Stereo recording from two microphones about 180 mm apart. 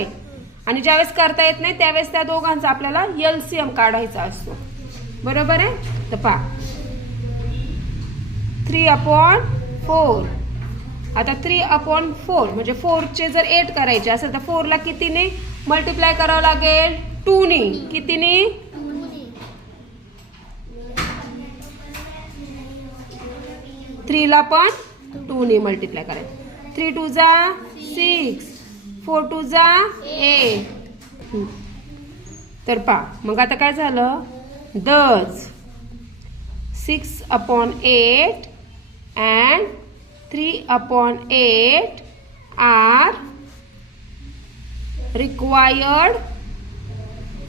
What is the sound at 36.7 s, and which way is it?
A woman's voice, 15° right (ahead or behind).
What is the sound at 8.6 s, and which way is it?
A woman's voice, 15° right (ahead or behind).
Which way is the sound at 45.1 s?
25° right (ahead or behind).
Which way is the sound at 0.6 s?
15° right (ahead or behind).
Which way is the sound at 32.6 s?
20° right (ahead or behind).